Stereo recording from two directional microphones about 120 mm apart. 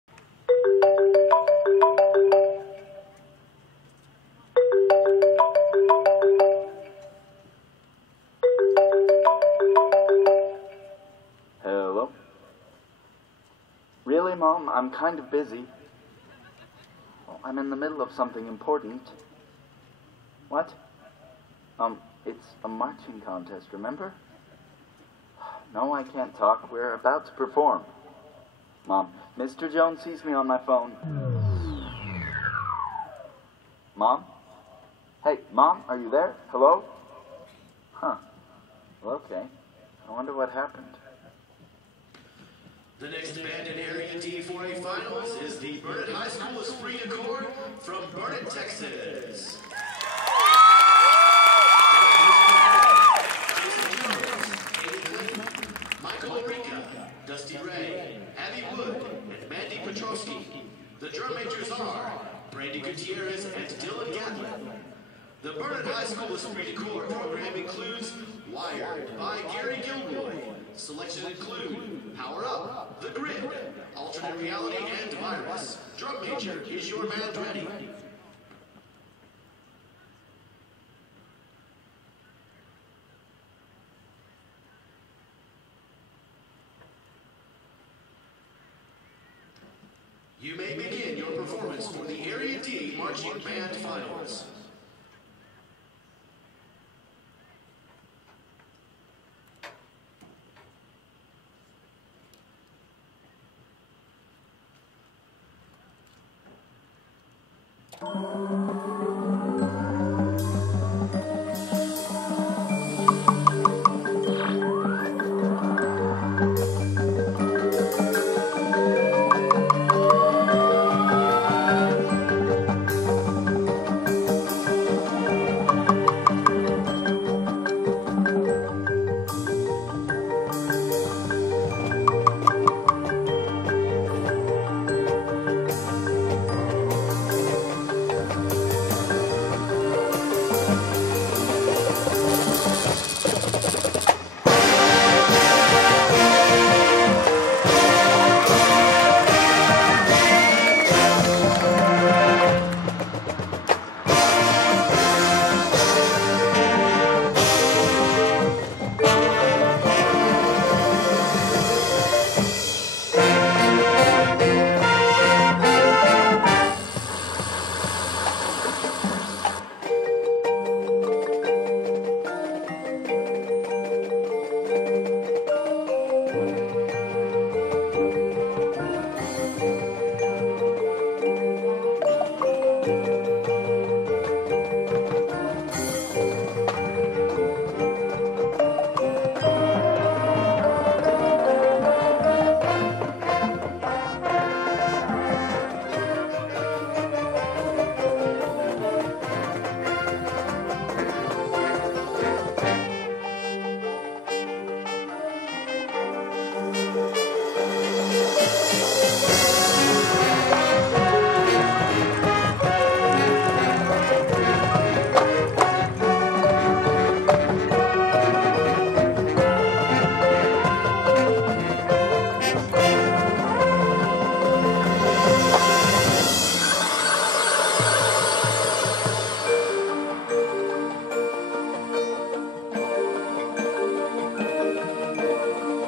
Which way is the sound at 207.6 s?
25° left (ahead or behind).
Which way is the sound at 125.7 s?
20° left (ahead or behind).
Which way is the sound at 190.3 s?
65° left (ahead or behind).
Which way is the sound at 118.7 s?
30° left (ahead or behind).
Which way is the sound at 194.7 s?
30° left (ahead or behind).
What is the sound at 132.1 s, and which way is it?
Music, 20° left (ahead or behind).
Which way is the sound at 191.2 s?
40° left (ahead or behind).